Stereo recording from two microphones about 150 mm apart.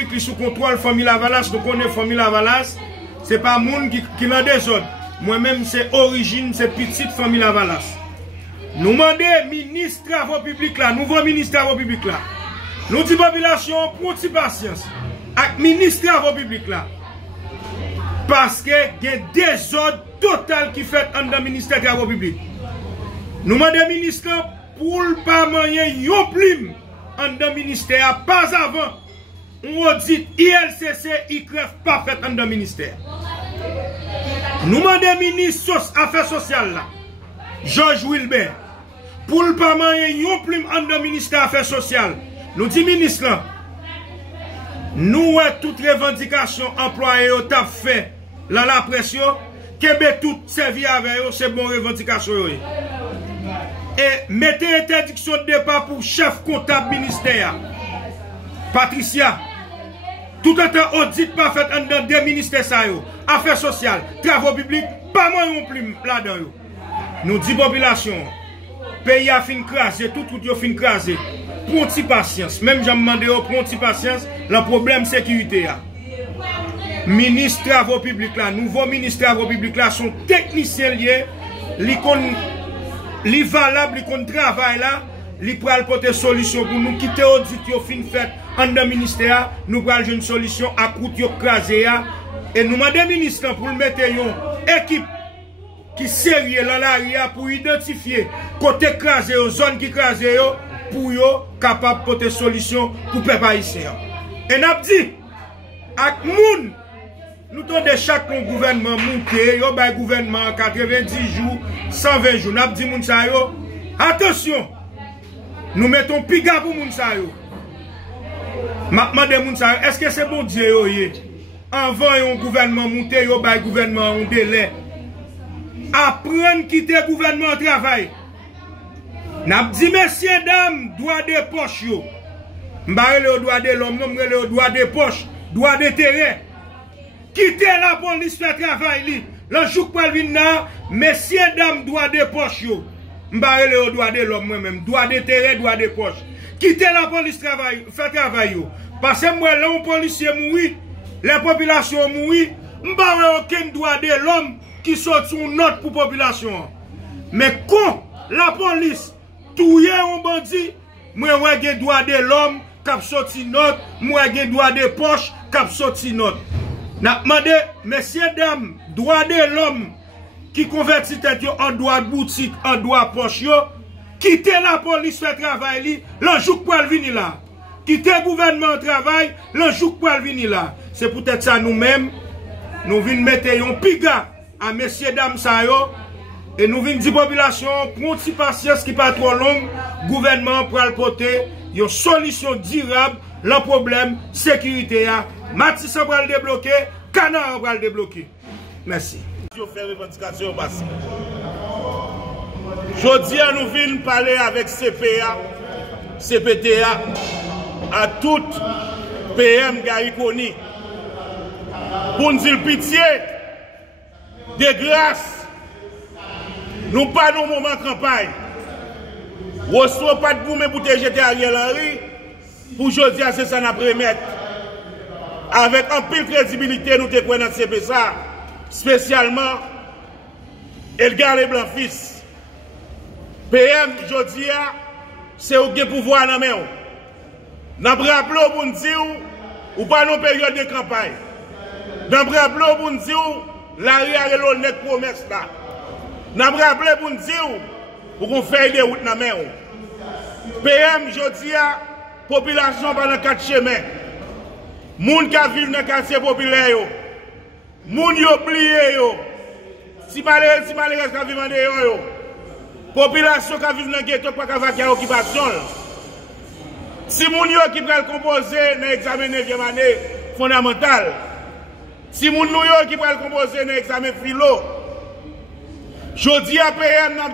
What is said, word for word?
qui sous contrôle famille Lavalas, nous connaissons famille Lavalas, c'est pas monde qui qui dans désordre. Moi-même c'est origine, c'est petite famille Lavalas. Nous demandons ministre travaux publics là, nouveau ministre travaux publics là. Nous disons population pour petit patience avec ministre travaux publics là. Parce que il y a des désordre total qui fait dans le ministère des travaux publics. Nous demandons ministre pour ne pas manier yon plume dans le ministère pas avant. On dit I L C C, I C R E F pas fait dans le ministère. Nous demandons ministre des Affaires sociales là, Georges Wilbert, pour ne pas manier yon plume dans le ministère des Affaires sociales. Nous disons ministre là, nous avons toutes les revendications employées au tap fait dans la pression, que tout servi avec eux, c'est bon revendication. Et mettez interdiction de départ pour chef comptable ministère. Patricia, tout un temps audit pas fait dans deux ministères, affaires sociales, travaux publics, pas moins non plus là-dedans. Nous disons population, pays a fin crasé, tout tout a fin crasé. Pour petit patience, même j'ai demandé au pour petit patience, le problème sécurité. Ministre travaux publics là, nouveau ministre travaux publics là, sont techniciens liés, li valable, li kon travail là, li pral porter solution pour nous quitter audit yo fin fait en dans ministère, nous pral une solution à coût yo crasé et nous demandons ministre pour mettre une équipe qui sérieux dans l'arrière pour identifier côté crasé aux zones qui crasé yo pour yo capable porter solution pour peuple haïtien. Et n'a dit ak moun nous tendons chaque gouvernement monter, yo bay gouvernement quatre-vingt-dix jours, cent vingt jours. N'a dit moun sa yo, attention, nous mettons piga pour moun sa yo. Ma mande moun sa yo, est-ce que c'est bon Dieu yo yé? Avant yon gouvernement monter, yo bay gouvernement un délai. Apprendre quitter gouvernement travail. N'a dit messieurs dames, droit de poche yo. M'barele au droit de l'homme, non m'rele au droit de poche, droit de terrain. Quittez la police fait travail li. Le jour pour venir, messieurs dames droit de poche yo. M'barele au droit de l'homme moi-même, droit de terrain, droit de poche. Quittez la police travail, fait travail yo. Parce que moi là un policier mouri, les populations mouri, m'barele aucun droit de l'homme qui sort sur note pour population. Mais quand la police touye un bandit, moi j'ai droit de l'homme qui sorti note, moi j'ai droit de poche qui sorti note. N'a demandé, messieurs, dames, droit de l'homme qui convertit tête en droit de boutique, en droit de poche, quittez la police fait travail, le jour pour venir là. Quittez le gouvernement travail, le jour pour venir là. C'est peut-être ça nous-mêmes, nous venons mettre un piga à messieurs, dames, ça yo, et nous venons dire population, pour une petite patience qui n'est pas trop longue, le gouvernement pour apporter une solution durable, le problème, sécurité. Matissa va le débloquer, Canard va le débloquer. Merci. Je fais revendication passée. Je dis à nous venir parler avec C P A, C P T A, à tout P M Gariconi. Pour nous dire pitié, de grâce, nous pas dans le moment de campagne. Reçois pas de boum pour te jeter Ariel Henry, pour aujourd'hui c'est ça n'a prémettre. Avec un pile crédibilité, nous te prenons dans C P S A, spécialement Edgar Leblanc fils. P M, aujourd'hui, c'est au pouvoir dans la main. Nous rappelons pour nous dire, ou pas nos périodes de campagne. Nous rappelons pour nous dire, l'arrière et l'honnête promesse là. Nous rappelons pour nous dire, pour qu'on fasse des routes dans la main. P M, aujourd'hui, population pendant quatre chemins. Moun qui vivent dans le quartier populaire, moun qui oublié, si malheureux, si malheureux qui vivent dans dehors, population qui vivent dans le ghetto pour avoir une occupation. Si moun qui peut composer dans l'examen de neuvième année fondamental, si moun qui peut composer dans l'examen philo, je dis à P M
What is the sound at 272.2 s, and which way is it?
A man's voice, 5° left (ahead or behind).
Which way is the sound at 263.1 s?
15° left (ahead or behind).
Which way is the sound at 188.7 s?
10° left (ahead or behind).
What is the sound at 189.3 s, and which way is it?
A man's voice, 25° left (ahead or behind).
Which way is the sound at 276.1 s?
Centre (ahead or behind).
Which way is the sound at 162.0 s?
20° left (ahead or behind).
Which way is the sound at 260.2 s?
10° left (ahead or behind).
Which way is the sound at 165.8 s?
10° left (ahead or behind).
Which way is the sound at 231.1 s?
10° left (ahead or behind).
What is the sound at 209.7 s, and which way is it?
A man's voice, 10° left (ahead or behind).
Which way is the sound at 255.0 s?
5° left (ahead or behind).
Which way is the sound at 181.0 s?
10° left (ahead or behind).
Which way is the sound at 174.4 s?
20° left (ahead or behind).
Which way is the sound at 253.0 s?
10° left (ahead or behind).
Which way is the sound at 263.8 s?
5° left (ahead or behind).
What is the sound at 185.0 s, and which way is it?
Speech, 10° left (ahead or behind).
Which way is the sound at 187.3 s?
15° left (ahead or behind).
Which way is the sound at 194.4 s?
25° left (ahead or behind).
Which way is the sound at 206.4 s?
10° left (ahead or behind).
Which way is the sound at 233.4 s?
10° left (ahead or behind).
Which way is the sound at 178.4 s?
20° left (ahead or behind).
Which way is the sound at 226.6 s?
10° left (ahead or behind).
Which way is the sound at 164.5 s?
20° left (ahead or behind).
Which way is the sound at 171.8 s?
25° left (ahead or behind).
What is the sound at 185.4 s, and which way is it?
A man's voice, 20° left (ahead or behind).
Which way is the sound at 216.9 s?
10° left (ahead or behind).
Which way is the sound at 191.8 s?
20° left (ahead or behind).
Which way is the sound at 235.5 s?
10° left (ahead or behind).